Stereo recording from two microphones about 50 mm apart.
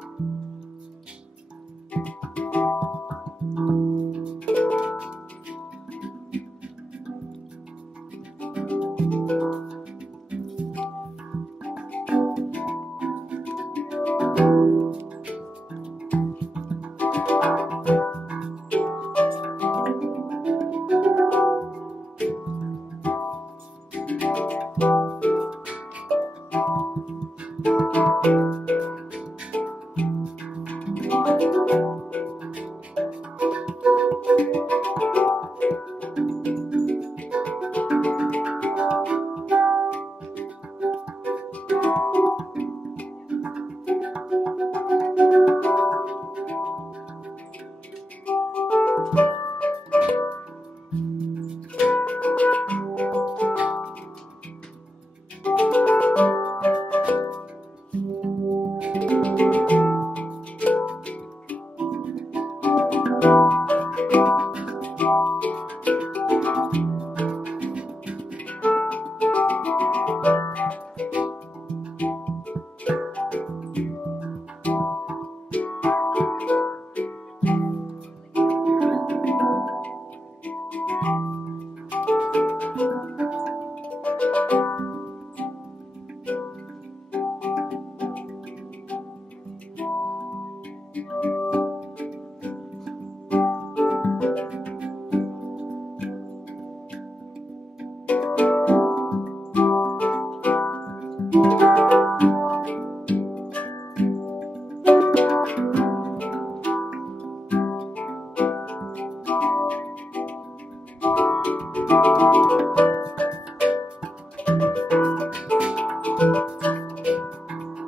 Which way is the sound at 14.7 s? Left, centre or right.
Centre.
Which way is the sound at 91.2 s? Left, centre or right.
Left.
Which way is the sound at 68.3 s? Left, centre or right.
Left.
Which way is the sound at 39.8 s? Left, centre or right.
Left.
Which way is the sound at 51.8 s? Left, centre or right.
Left.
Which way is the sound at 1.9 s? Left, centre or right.
Left.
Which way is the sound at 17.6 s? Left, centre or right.
Right.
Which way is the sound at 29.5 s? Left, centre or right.
Left.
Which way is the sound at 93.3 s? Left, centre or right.
Left.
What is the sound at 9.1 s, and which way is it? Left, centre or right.
Music, left.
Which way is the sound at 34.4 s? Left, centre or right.
Left.